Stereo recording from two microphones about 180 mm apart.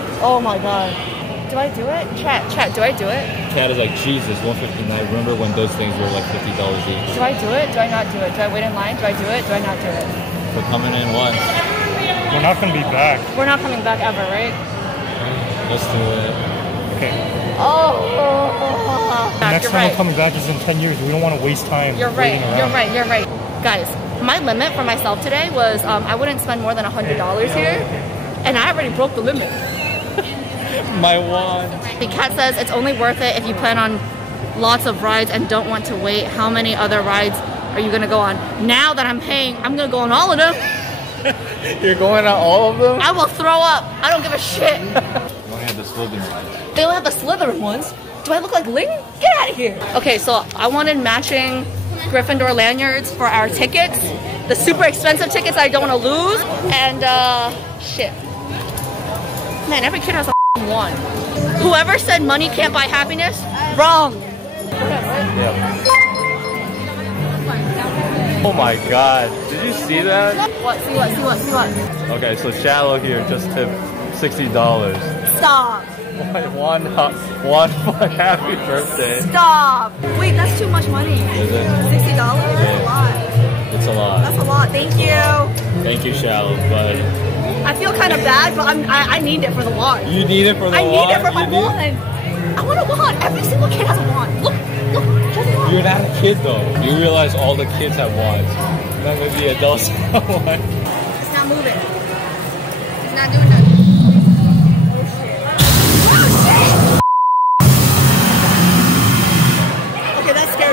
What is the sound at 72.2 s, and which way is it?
Speech, 20° left (ahead or behind).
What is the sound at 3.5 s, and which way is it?
Speech, 40° left (ahead or behind).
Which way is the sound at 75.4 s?
25° right (ahead or behind).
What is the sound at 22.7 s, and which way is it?
A man's voice, 5° left (ahead or behind).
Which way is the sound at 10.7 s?
30° left (ahead or behind).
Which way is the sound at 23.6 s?
10° right (ahead or behind).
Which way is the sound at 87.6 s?
10° right (ahead or behind).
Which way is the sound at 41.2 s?
50° right (ahead or behind).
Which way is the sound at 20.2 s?
35° left (ahead or behind).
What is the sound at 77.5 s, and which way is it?
Speech, 20° left (ahead or behind).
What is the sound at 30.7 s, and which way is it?
A man's voice, 45° left (ahead or behind).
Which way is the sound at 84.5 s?
15° right (ahead or behind).